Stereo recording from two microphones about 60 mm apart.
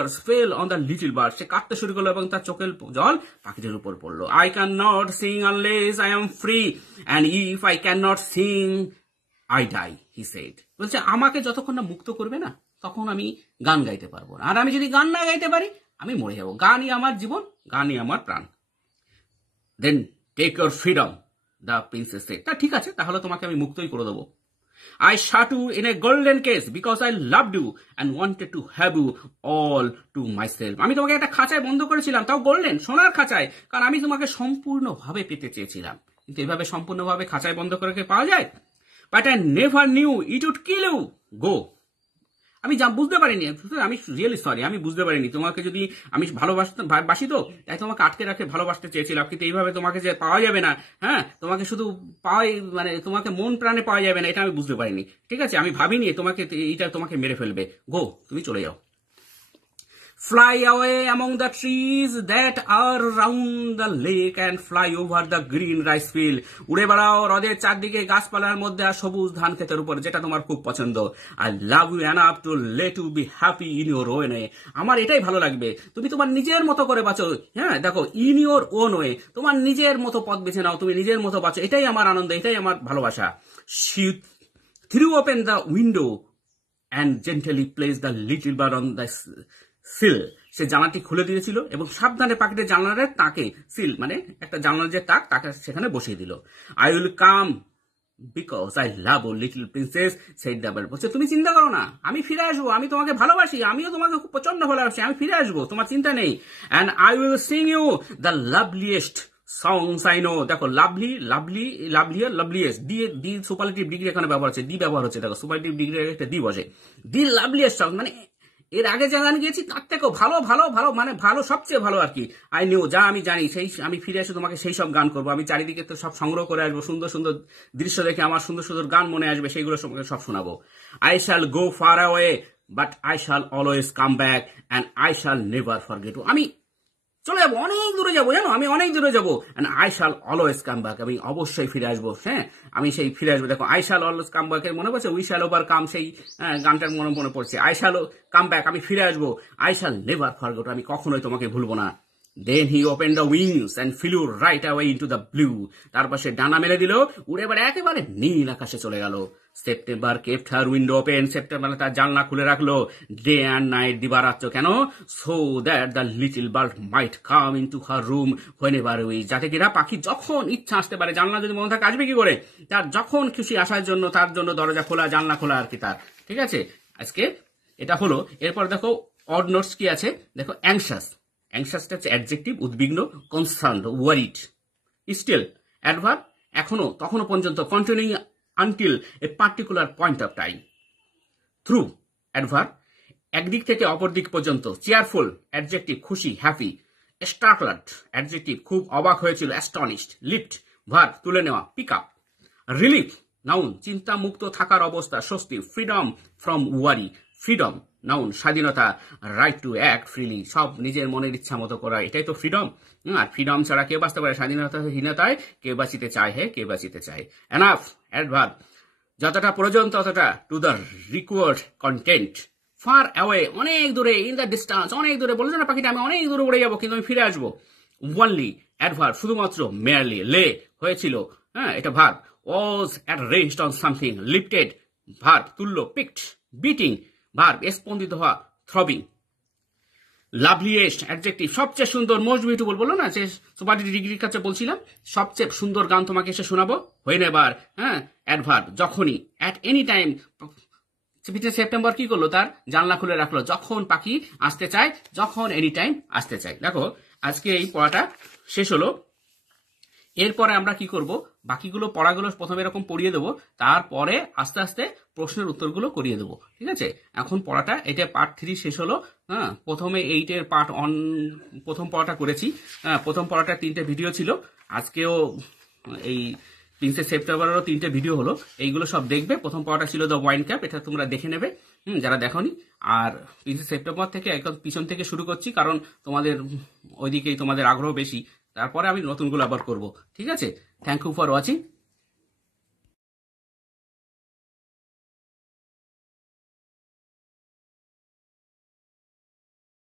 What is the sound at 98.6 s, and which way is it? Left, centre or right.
Speech, right.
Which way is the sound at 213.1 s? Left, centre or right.
Right.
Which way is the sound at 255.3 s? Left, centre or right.
Centre.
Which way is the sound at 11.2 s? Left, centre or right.
Centre.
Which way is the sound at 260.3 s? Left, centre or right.
Right.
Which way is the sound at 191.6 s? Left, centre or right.
Right.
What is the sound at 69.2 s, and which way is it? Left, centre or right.
Speech, right.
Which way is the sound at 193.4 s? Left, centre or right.
Right.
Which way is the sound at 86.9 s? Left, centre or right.
Right.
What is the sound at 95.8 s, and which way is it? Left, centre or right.
Speech, right.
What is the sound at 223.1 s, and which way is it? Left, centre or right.
A man's voice, right.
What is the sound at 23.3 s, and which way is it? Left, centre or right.
A man's voice, right.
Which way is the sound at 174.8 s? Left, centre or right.
Right.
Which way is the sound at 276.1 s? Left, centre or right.
Right.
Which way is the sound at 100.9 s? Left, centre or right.
Right.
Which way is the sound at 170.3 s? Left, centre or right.
Right.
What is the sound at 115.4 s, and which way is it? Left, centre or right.
A woman's voice, right.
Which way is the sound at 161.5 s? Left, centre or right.
Centre.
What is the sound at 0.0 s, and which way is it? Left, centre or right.
Mantra, right.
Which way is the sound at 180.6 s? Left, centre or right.
Right.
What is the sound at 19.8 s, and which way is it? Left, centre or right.
A man's voice, centre.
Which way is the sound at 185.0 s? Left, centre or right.
Right.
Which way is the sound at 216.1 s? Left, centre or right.
Right.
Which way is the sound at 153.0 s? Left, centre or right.
Right.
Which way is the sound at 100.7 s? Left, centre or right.
Right.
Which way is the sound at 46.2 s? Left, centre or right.
Right.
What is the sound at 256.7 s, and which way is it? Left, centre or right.
Speech, centre.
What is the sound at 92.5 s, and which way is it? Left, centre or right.
Speech, right.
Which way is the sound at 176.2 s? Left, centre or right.
Centre.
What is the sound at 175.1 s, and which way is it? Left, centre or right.
Speech, right.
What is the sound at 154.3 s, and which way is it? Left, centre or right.
Speech, right.